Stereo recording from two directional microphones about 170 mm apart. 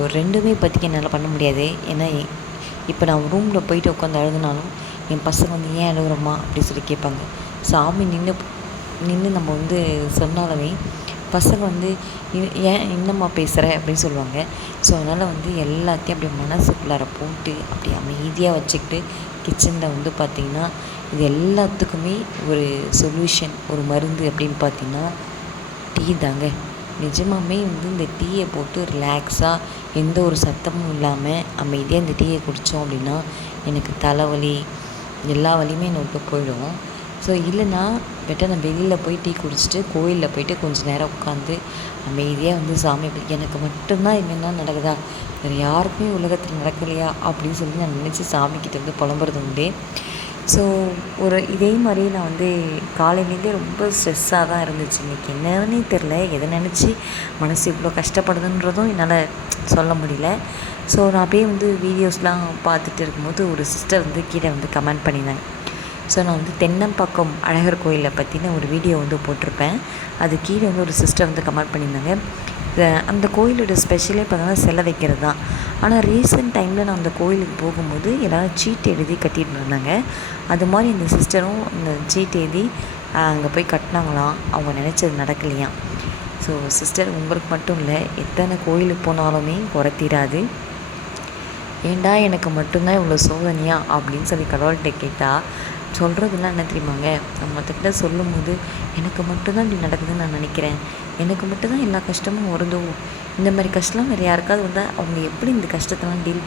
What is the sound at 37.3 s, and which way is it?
Speech, 40° left (ahead or behind).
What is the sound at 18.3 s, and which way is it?
Speech, 35° left (ahead or behind).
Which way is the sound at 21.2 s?
35° left (ahead or behind).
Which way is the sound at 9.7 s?
35° left (ahead or behind).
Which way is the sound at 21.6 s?
40° left (ahead or behind).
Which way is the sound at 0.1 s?
35° left (ahead or behind).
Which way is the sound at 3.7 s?
40° left (ahead or behind).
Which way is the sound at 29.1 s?
35° left (ahead or behind).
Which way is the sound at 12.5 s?
35° left (ahead or behind).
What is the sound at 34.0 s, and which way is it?
Speech, 40° left (ahead or behind).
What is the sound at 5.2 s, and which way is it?
Speech, 40° left (ahead or behind).